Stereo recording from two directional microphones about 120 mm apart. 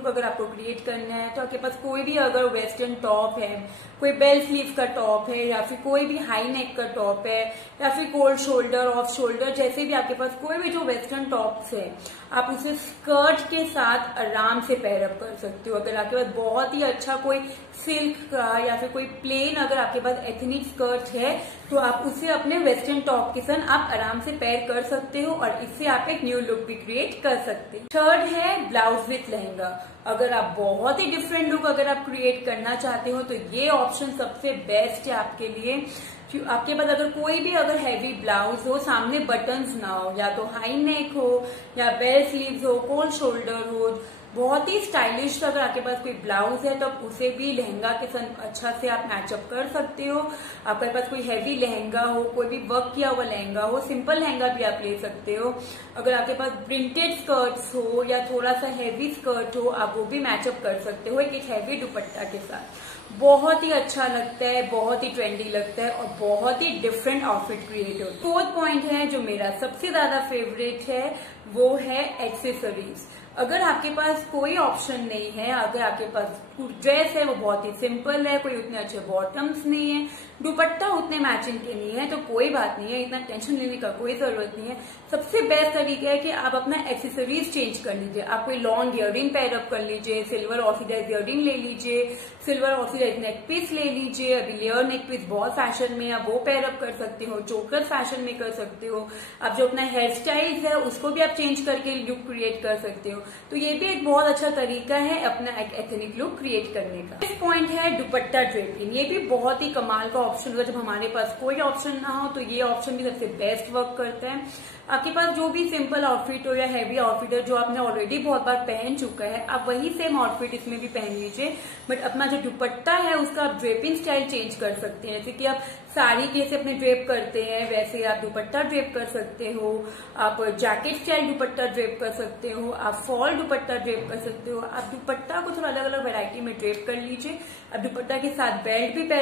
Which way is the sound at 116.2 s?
20° right (ahead or behind).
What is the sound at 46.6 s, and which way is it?
A woman's voice, 25° right (ahead or behind).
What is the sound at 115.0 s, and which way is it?
A woman's voice, 20° right (ahead or behind).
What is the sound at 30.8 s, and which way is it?
A woman's voice, 25° right (ahead or behind).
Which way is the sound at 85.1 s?
15° right (ahead or behind).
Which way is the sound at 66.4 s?
25° right (ahead or behind).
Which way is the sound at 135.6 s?
25° right (ahead or behind).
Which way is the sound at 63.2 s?
25° right (ahead or behind).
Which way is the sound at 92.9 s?
20° right (ahead or behind).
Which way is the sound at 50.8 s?
25° right (ahead or behind).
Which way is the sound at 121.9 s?
20° right (ahead or behind).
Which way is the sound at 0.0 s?
25° right (ahead or behind).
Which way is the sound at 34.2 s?
25° right (ahead or behind).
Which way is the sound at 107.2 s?
15° right (ahead or behind).